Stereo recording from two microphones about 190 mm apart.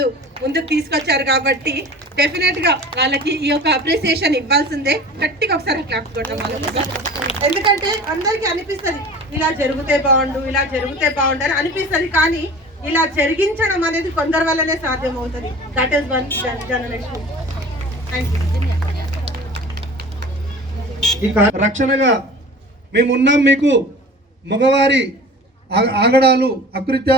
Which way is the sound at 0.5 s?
60° right (ahead or behind).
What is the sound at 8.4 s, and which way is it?
A woman's voice, 15° right (ahead or behind).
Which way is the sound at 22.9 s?
70° right (ahead or behind).